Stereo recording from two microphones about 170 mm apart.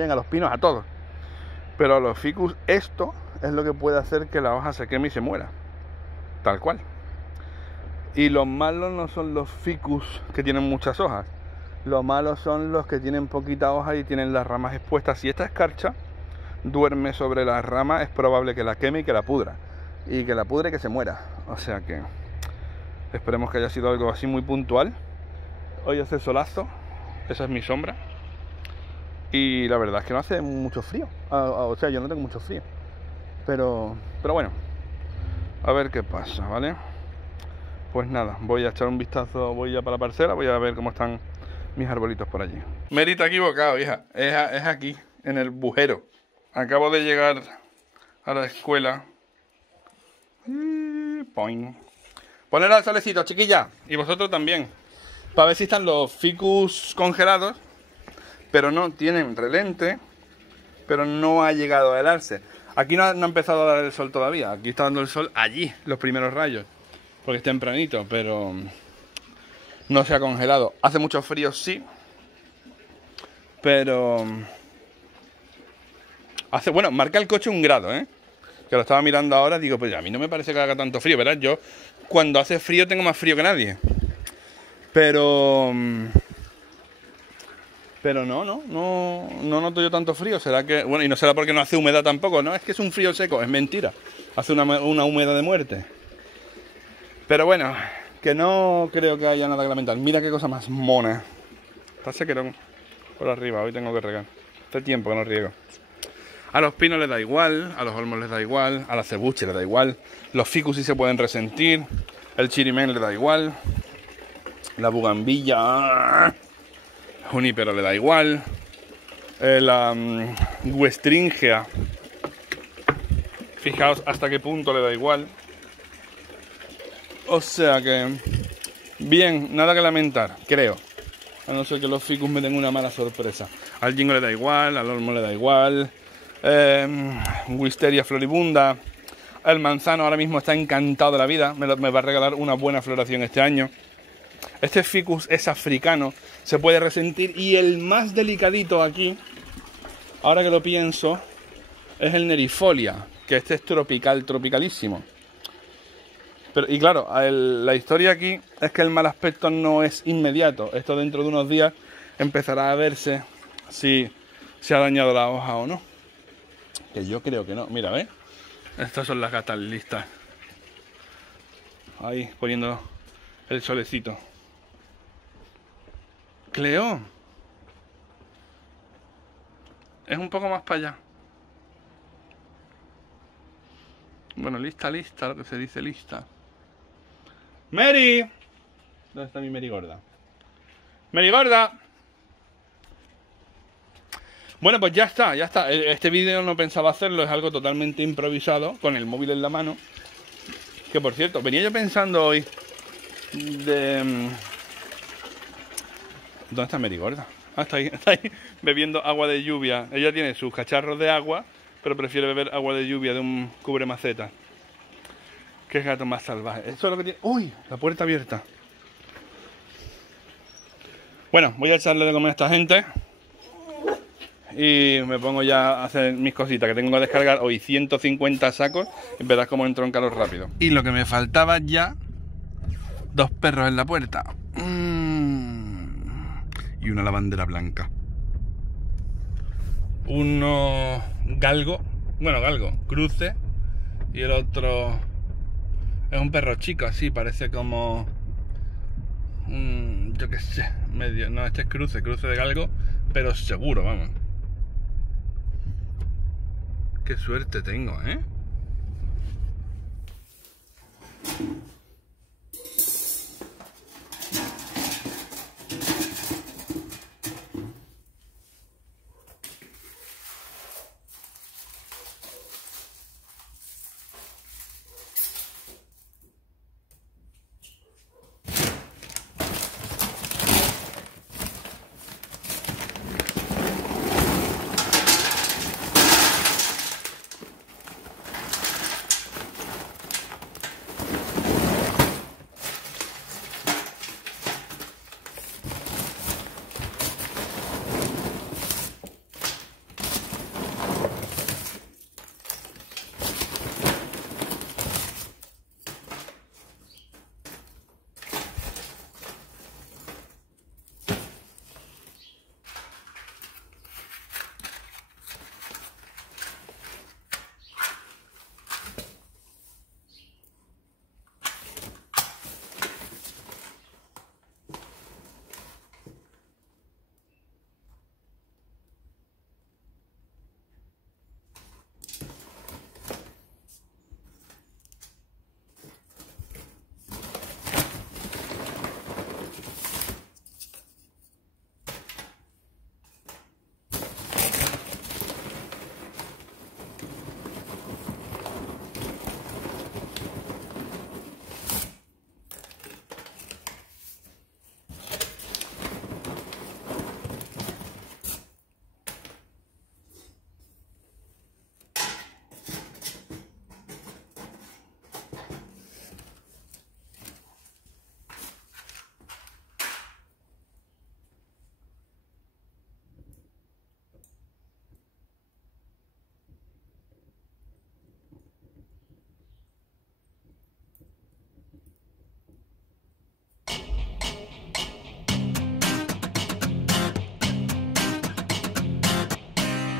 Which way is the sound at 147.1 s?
45° right (ahead or behind).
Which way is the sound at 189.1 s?
35° right (ahead or behind).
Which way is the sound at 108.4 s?
20° right (ahead or behind).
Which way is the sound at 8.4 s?
15° left (ahead or behind).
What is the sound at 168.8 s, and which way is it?
Speech, 5° right (ahead or behind).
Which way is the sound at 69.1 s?
45° right (ahead or behind).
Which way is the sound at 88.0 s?
45° right (ahead or behind).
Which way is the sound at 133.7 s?
20° right (ahead or behind).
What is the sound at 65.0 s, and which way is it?
A man's voice, centre (ahead or behind).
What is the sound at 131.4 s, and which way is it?
Speech, 35° right (ahead or behind).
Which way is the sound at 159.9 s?
35° right (ahead or behind).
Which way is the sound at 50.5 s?
5° right (ahead or behind).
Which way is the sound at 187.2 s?
40° right (ahead or behind).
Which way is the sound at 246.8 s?
35° left (ahead or behind).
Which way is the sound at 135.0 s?
35° right (ahead or behind).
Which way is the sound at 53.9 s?
5° right (ahead or behind).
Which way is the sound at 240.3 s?
25° left (ahead or behind).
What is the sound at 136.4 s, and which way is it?
Speech, 15° right (ahead or behind).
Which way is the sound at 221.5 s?
45° right (ahead or behind).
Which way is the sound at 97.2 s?
5° right (ahead or behind).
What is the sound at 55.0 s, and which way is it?
A man's voice, 25° right (ahead or behind).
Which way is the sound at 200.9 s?
25° right (ahead or behind).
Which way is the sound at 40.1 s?
5° right (ahead or behind).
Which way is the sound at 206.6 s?
25° right (ahead or behind).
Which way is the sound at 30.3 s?
20° right (ahead or behind).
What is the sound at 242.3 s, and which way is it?
Speech, 30° left (ahead or behind).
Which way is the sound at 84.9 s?
20° right (ahead or behind).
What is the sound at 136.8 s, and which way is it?
Speech, centre (ahead or behind).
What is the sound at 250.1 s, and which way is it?
Speech, 40° left (ahead or behind).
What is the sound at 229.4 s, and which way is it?
Speech, centre (ahead or behind).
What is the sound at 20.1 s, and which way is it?
Speech, 15° right (ahead or behind).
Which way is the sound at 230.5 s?
20° right (ahead or behind).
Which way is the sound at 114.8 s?
20° right (ahead or behind).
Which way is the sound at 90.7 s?
10° right (ahead or behind).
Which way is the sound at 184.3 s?
20° right (ahead or behind).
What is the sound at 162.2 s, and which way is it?
Speech, 15° right (ahead or behind).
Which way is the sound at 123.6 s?
10° right (ahead or behind).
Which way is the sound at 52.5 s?
25° right (ahead or behind).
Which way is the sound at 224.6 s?
20° right (ahead or behind).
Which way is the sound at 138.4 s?
20° right (ahead or behind).